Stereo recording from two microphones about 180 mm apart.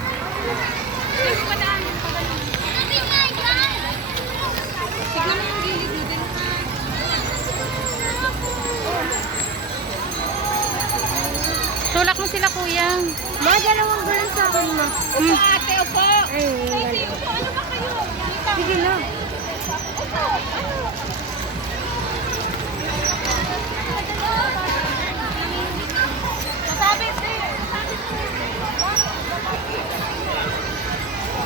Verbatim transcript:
Tulak mo sila, kuya. Ma, dalawang gulang sa akin, ma. Upo, hmm. ate, upo. Ay, ay, upo. Ano ba kayo? Sige na. Upo. Ano? Sabi, sabi.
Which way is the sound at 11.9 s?
Centre (ahead or behind).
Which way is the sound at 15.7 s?
55° left (ahead or behind).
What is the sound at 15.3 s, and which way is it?
Speech, 50° left (ahead or behind).